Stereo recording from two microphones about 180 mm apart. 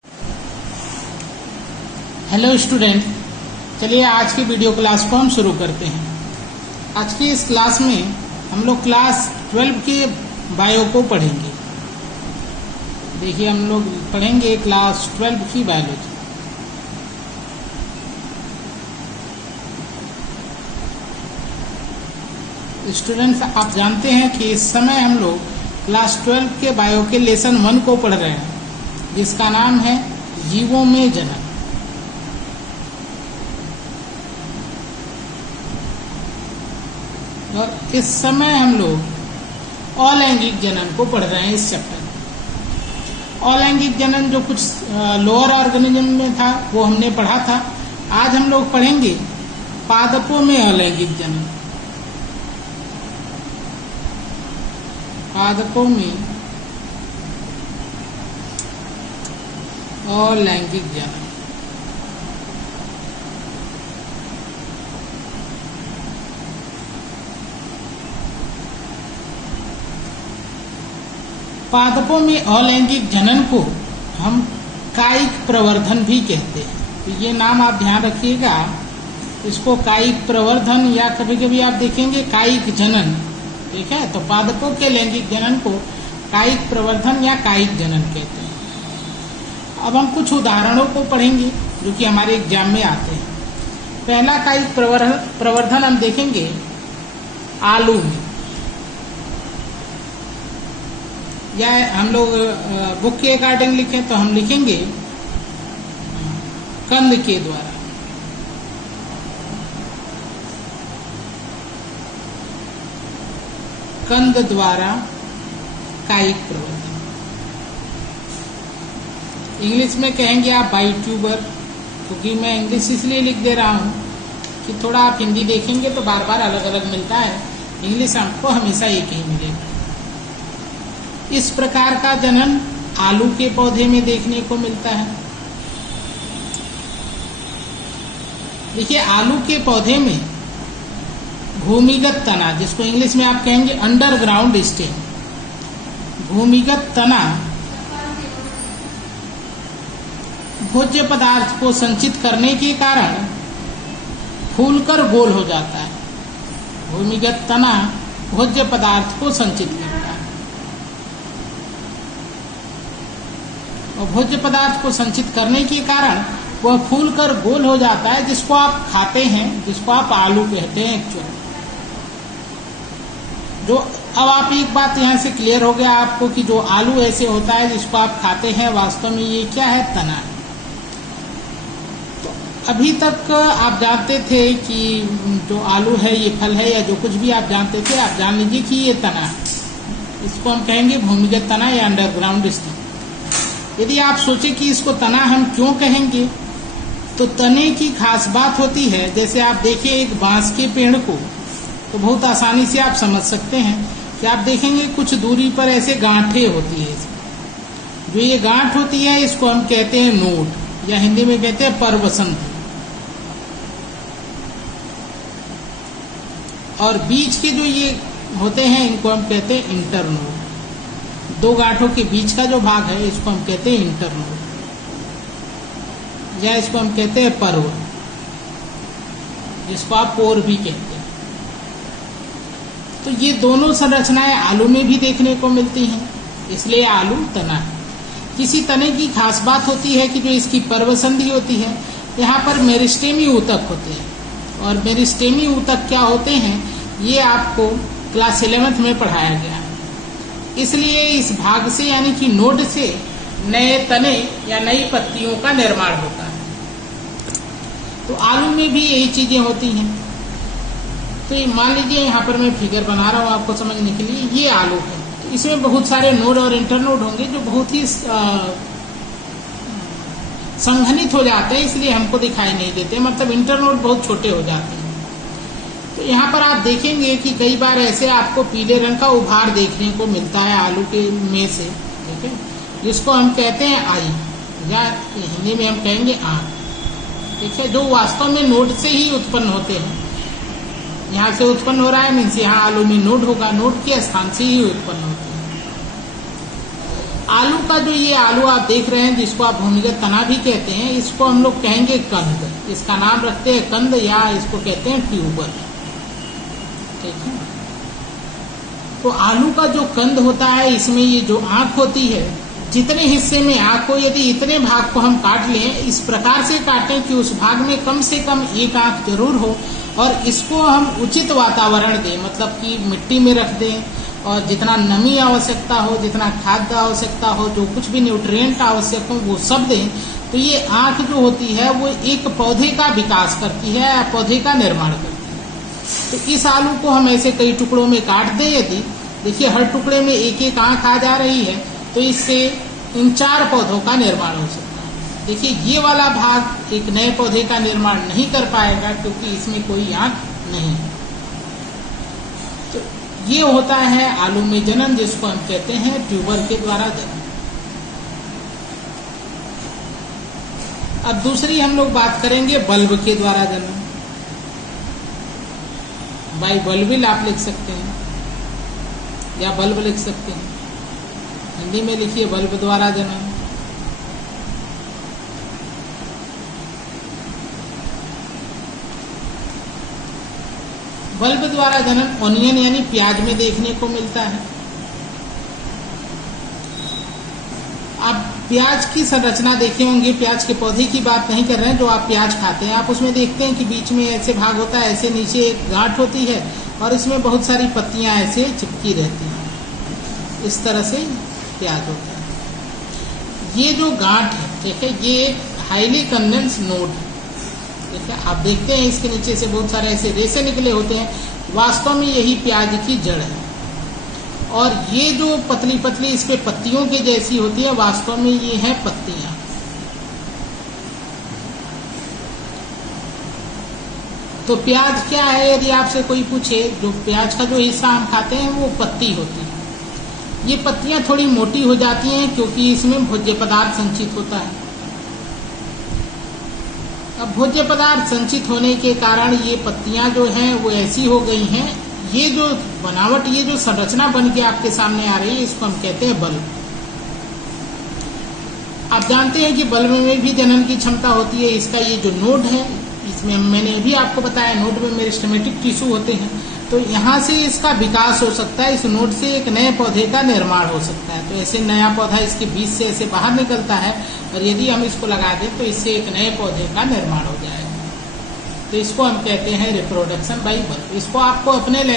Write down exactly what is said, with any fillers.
Hello student, चलिए आज की वीडियो क्लास को हम शुरू करते हैं। आज की इस क्लास में हम लोग क्लास ट्वेल्व के बायो को पढ़ेंगे। देखिए, हम लोग पढ़ेंगे क्लास ट्वेल्व की बायोलॉजी। स्टूडेंट्स, आप जानते हैं कि इस समय हम लोग क्लास ट्वेल्व के बायो के लेसन वन को पढ़ रहे हैं, जिसका नाम है जीवों में जन्म। और इस समय हम लोग अलैंगिक जनन को पढ़ रहे हैं। इस चैप्टर में अलैंगिक जनन जो कुछ लोअर ऑर्गेनिज्म में था वो हमने पढ़ा था। आज हम लोग पढ़ेंगे पादपों में अलैंगिक जनन। पादपों में अलैंगिक जनन। पादपों में अलैंगिक जनन को हम कायिक प्रवर्धन भी कहते हैं। तो ये नाम आप ध्यान रखिएगा, इसको कायिक प्रवर्धन या कभी कभी आप देखेंगे कायिक जनन। ठीक है, तो पादपों के लैंगिक जनन को कायिक प्रवर्धन या कायिक जनन कहते हैं। अब हम कुछ उदाहरणों को पढ़ेंगे जो कि हमारे एग्जाम में आते हैं। पहला कायिक प्रवर्धन हम देखेंगे आलू में, या हम लोग बुक के अकॉर्डिंग लिखें तो हम लिखेंगे कंद के द्वारा। कंद द्वारा कायिक प्रवर्धन। इंग्लिश में कहेंगे आप बाई ट्यूबर, क्योंकि मैं इंग्लिश इसलिए लिख दे रहा हूं कि थोड़ा आप हिंदी देखेंगे तो बार बार अलग अलग मिलता है, इंग्लिश आपको हमेशा एक ही मिलेगा। इस प्रकार का जनन आलू के पौधे में देखने को मिलता है। देखिए, आलू के पौधे में भूमिगत तना, जिसको इंग्लिश में आप कहेंगे अंडरग्राउंड स्टेम, भूमिगत तना भोज्य पदार्थ को संचित करने के कारण फूलकर गोल हो जाता है। भूमिगत तना भोज्य पदार्थ को संचित करता है, और भोज्य पदार्थ को संचित करने के कारण वह फूलकर गोल हो जाता है, जिसको आप खाते हैं, जिसको आप आलू कहते हैं एक्चुअली। जो अब आप एक बात यहां से क्लियर हो गया आपको कि जो आलू ऐसे होता है जिसको आप खाते हैं, वास्तव में ये क्या है? तना है। तो अभी तक आप जानते थे कि जो आलू है ये फल है, या जो कुछ भी आप जानते थे, आप जान लीजिए कि ये तना है। इसको हम कहेंगे भूमिगत तना या अंडरग्राउंड स्टेम। यदि आप सोचे कि इसको तना हम क्यों कहेंगे, तो तने की खास बात होती है, जैसे आप देखिए एक बांस के पेड़ को, तो बहुत आसानी से आप समझ सकते हैं कि आप देखेंगे कुछ दूरी पर ऐसे गांठें होती है। जो ये गांठ होती है इसको हम कहते हैं नोड, या हिंदी में कहते हैं परवसंत। और बीच के जो ये होते हैं इनको हम कहते हैं इंटरनोड। दो गांठों के बीच का जो भाग है इसको हम कहते हैं इंटरनोड, या इसको हम कहते हैं पर्व, जिसको आप पोर भी कहते हैं। तो ये दोनों संरचनाएं आलू में भी देखने को मिलती हैं, इसलिए आलू तना है। किसी तने की खास बात होती है कि जो इसकी पर्वसंधि होती है, यहाँ पर मेरिस्टेमी ऊतक होते हैं। और मेरिस्टेमी ऊतक क्या होते हैं ये आपको क्लास इलेवेंथ में पढ़ाया गया है। इसलिए इस भाग से यानी कि नोड से नए तने या नई पत्तियों का निर्माण होता है। तो आलू में भी यही चीजें होती हैं। तो मान लीजिए यहाँ पर मैं फिगर बना रहा हूँ आपको समझने के लिए, ये आलू है। तो इसमें बहुत सारे नोड और इंटरनोड होंगे जो बहुत ही संघनित हो जाते हैं, इसलिए हमको दिखाई नहीं देते, मतलब इंटरनोड बहुत छोटे हो जाते हैं। तो यहाँ पर आप देखेंगे कि कई बार ऐसे आपको पीले रंग का उभार देखने को मिलता है आलू के में से, ठीक है, जिसको हम कहते हैं आई, या हिंदी में हम कहेंगे आँख, ठीक है, जो वास्तव में नोड से ही उत्पन्न होते हैं। यहाँ से उत्पन्न हो रहा है मीन्स यहाँ आलू में नोड होगा, नोड के स्थान से ही उत्पन्न होते हैं। आलू का जो ये आलू आप देख रहे हैं जिसको आप भूमिगत तना भी कहते हैं, इसको हम लोग कहेंगे कंद। इसका नाम रखते हैं कंद या इसको कहते हैं ट्यूबर, ठीक है। तो आलू का जो कंद होता है इसमें ये जो आंख होती है, जितने हिस्से में आंख हो, यदि इतने भाग को हम काट लें, इस प्रकार से काटें कि उस भाग में कम से कम एक आंख जरूर हो, और इसको हम उचित वातावरण दें, मतलब कि मिट्टी में रख दें, और जितना नमी आवश्यकता हो, जितना खाद्य आवश्यकता हो, जो कुछ भी न्यूट्रिएंट आवश्यक हो वो सब दें। तो ये आंख जो होती है वो एक पौधे का विकास करती है, पौधे का निर्माण करती है। तो इस आलू को हम ऐसे कई टुकड़ों में काट दें, यदि देखिए हर टुकड़े में एक एक आंख आ जा रही है, तो इससे इन चार पौधों का निर्माण हो सकता है। देखिए ये वाला भाग एक नए पौधे का निर्माण नहीं कर पाएगा क्योंकि इसमें कोई आंख नहीं है। तो ये होता है आलू में जन्म, जिसको हम कहते हैं ट्यूबर के द्वारा जन्म। अब दूसरी हम लोग बात करेंगे बल्ब के द्वारा जन्म। बाई बल्बिल आप लिख सकते हैं या बल्ब लिख सकते हैं, हिंदी में लिखिए बल्ब द्वारा जन्म। बल्ब द्वारा जन्म ऑनियन यानी प्याज में देखने को मिलता है। आप प्याज की संरचना देखे होंगे, प्याज के पौधे की बात नहीं कर रहे हैं, जो आप प्याज खाते हैं, आप उसमें देखते हैं कि बीच में ऐसे भाग होता है, ऐसे नीचे एक गांठ होती है और इसमें बहुत सारी पत्तियां ऐसे चिपकी रहती हैं। इस तरह से प्याज होता है। ये जो गांठ है, ठीक है, ये एक हाईली कंडेंस नोड है, ठीक है। आप देखते हैं इसके नीचे से बहुत सारे ऐसे रेशे निकले होते हैं, वास्तव में यही प्याज की जड़ है। और ये जो पतली पतली इस पे पत्तियों के जैसी होती है, वास्तव में ये है पत्तियां। तो प्याज क्या है, यदि आपसे कोई पूछे, जो प्याज का जो हिस्सा हम खाते हैं वो पत्ती होती है। ये पत्तियां थोड़ी मोटी हो जाती हैं क्योंकि इसमें भोज्य पदार्थ संचित होता है। अब भोज्य पदार्थ संचित होने के कारण ये पत्तियां जो हैं वो ऐसी हो गई हैं। ये जो बनावट, ये जो संरचना बन के आपके सामने आ रही है, इसको हम कहते हैं बल्ब। आप जानते हैं कि बल्ब में भी जनन की क्षमता होती है। इसका ये जो नोड है, इसमें मैंने भी आपको बताया नोड में मेरिस्टेमेटिक टिश्यू होते हैं, तो यहाँ से इसका विकास हो सकता है, इस नोड से एक नए पौधे का निर्माण हो सकता है। तो ऐसे नया पौधा इसके बीच से ऐसे बाहर निकलता है और यदि हम इसको लगा दें तो इससे एक नए पौधे का निर्माण हो जाएगा। तो इसको हम कहते हैं रिप्रोडक्शन बाय बल्ब। इसको आपको अपने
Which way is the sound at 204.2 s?
40° left (ahead or behind).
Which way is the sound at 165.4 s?
35° left (ahead or behind).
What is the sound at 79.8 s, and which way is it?
A woman's voice, 35° left (ahead or behind).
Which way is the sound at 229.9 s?
35° left (ahead or behind).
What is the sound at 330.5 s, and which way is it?
A woman's voice, 30° left (ahead or behind).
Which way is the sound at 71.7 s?
35° left (ahead or behind).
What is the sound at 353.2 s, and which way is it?
A woman's voice, 30° left (ahead or behind).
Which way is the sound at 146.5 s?
40° left (ahead or behind).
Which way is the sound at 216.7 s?
40° left (ahead or behind).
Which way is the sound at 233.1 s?
35° left (ahead or behind).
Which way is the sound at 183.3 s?
35° left (ahead or behind).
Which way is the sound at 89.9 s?
35° left (ahead or behind).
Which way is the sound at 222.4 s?
35° left (ahead or behind).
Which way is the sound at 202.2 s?
40° left (ahead or behind).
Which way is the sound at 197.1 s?
40° left (ahead or behind).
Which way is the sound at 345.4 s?
30° left (ahead or behind).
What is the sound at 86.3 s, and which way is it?
A woman's voice, 30° left (ahead or behind).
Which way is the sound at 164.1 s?
30° left (ahead or behind).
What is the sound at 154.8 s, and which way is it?
A man's voice, 30° left (ahead or behind).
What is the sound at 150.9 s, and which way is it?
A woman's voice, 40° left (ahead or behind).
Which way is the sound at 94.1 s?
35° left (ahead or behind).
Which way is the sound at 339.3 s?
25° left (ahead or behind).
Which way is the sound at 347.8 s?
25° left (ahead or behind).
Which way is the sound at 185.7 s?
35° left (ahead or behind).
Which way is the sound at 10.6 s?
35° left (ahead or behind).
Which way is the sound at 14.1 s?
35° left (ahead or behind).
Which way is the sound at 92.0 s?
35° left (ahead or behind).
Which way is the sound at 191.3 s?
35° left (ahead or behind).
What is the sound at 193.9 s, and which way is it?
Speech, 35° left (ahead or behind).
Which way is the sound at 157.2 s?
30° left (ahead or behind).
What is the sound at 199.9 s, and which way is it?
Speech, 40° left (ahead or behind).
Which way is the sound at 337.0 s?
30° left (ahead or behind).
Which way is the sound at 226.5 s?
40° left (ahead or behind).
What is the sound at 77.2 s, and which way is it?
A woman's voice, 35° left (ahead or behind).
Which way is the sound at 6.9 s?
30° left (ahead or behind).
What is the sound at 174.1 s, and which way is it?
A man's voice, 30° left (ahead or behind).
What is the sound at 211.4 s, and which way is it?
Speech, 40° left (ahead or behind).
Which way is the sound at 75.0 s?
35° left (ahead or behind).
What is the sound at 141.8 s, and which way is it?
A woman's voice, 35° left (ahead or behind).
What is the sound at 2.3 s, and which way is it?
A woman's voice, 25° left (ahead or behind).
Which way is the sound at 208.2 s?
35° left (ahead or behind).